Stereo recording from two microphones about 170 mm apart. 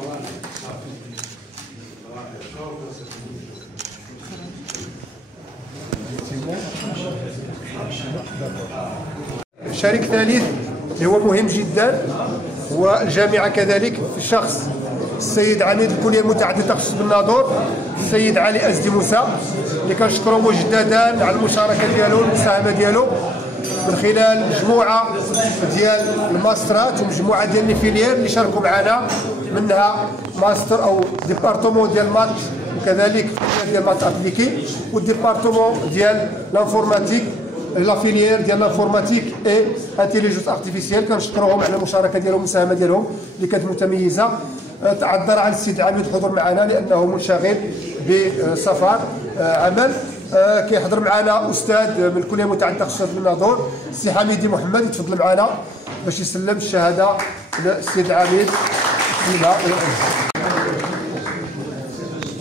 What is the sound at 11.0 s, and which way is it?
A man's voice, 5° left (ahead or behind).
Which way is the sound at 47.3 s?
10° left (ahead or behind).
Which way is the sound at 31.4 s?
10° left (ahead or behind).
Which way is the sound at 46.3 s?
30° left (ahead or behind).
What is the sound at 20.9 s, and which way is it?
Speech, 5° left (ahead or behind).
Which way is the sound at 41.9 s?
20° left (ahead or behind).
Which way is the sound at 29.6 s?
10° left (ahead or behind).